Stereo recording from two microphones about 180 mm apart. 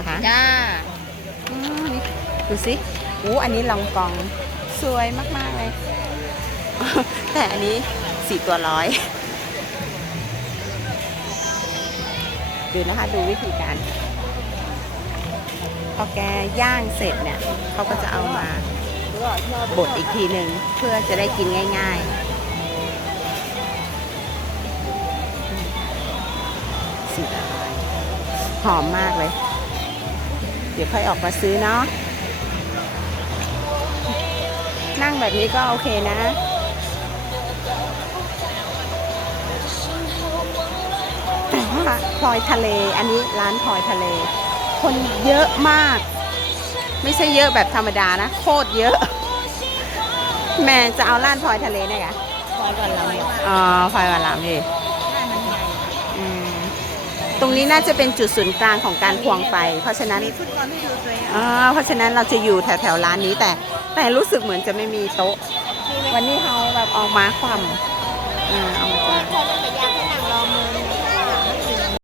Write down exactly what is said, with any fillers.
ค่ะจ้าดูสิโอ้อันนี้ลองกองสวยมากๆเลยแต่อันนี้สี่ตัวร้อยดูนะคะดูวิธีการพอแกย่างเสร็จเนี่ยเขาก็จะเอามาบดอีกทีหนึ่งเพื่อจะได้กินง่ายๆสี่ตัวร้อยหอมมากเลยเดี๋ยวค่อยออกมาซื้อเนาะนั่งแบบนี้ก็โอเคนะแต่ว่าพลอยทะเลอันนี้ร้านพลอยทะเลคนเยอะมากไม่ใช่เยอะแบบธรรมดานะโคตรเยอะแม่จะเอาร้านพลอยทะเลเนี่ยค่ะพลอยวันลำอ๋อพลอยวันลำดิตรงนี้น่าจะเป็นจุดศูนย์กลางของการควงไฟเพราะฉะนั้นอ๋อเพราะฉะนั้นเราจะอยู่แถวแถวร้านนี้แต่แต่รู้สึกเหมือนจะไม่มีโต๊ะวันนี้เขาแบบออกมาความอ่าเอามา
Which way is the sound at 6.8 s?
Centre (ahead or behind).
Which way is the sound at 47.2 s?
5° right (ahead or behind).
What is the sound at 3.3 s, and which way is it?
Speech, 10° left (ahead or behind).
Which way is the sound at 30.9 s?
15° right (ahead or behind).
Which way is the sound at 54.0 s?
Centre (ahead or behind).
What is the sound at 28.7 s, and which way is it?
Speech, 20° right (ahead or behind).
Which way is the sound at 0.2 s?
55° left (ahead or behind).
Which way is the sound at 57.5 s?
Centre (ahead or behind).